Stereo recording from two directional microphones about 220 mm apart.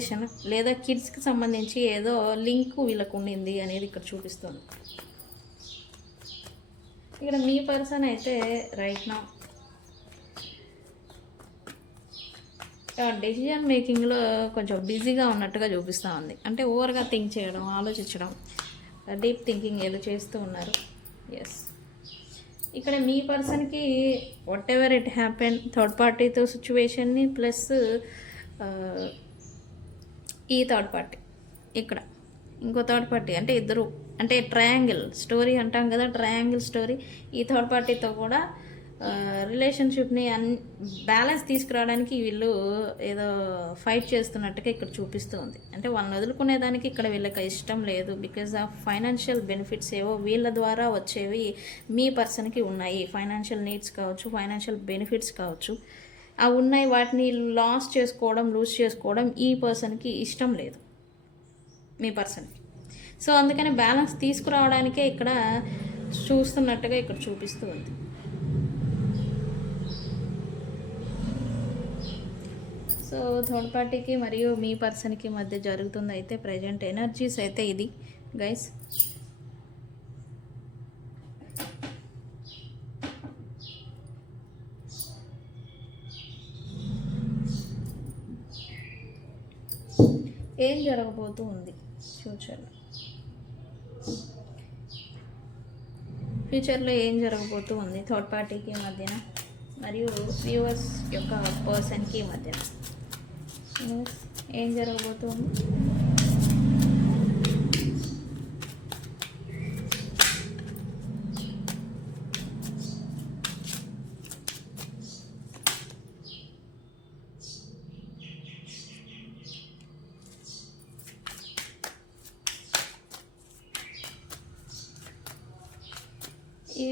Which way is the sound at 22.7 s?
40° left (ahead or behind).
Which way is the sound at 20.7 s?
15° left (ahead or behind).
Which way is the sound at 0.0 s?
35° left (ahead or behind).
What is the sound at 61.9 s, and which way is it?
Speech, 40° left (ahead or behind).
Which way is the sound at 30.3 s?
35° left (ahead or behind).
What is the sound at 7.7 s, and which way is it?
A woman's voice, 40° left (ahead or behind).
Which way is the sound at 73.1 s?
35° left (ahead or behind).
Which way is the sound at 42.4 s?
40° left (ahead or behind).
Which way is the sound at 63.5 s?
35° left (ahead or behind).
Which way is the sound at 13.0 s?
35° left (ahead or behind).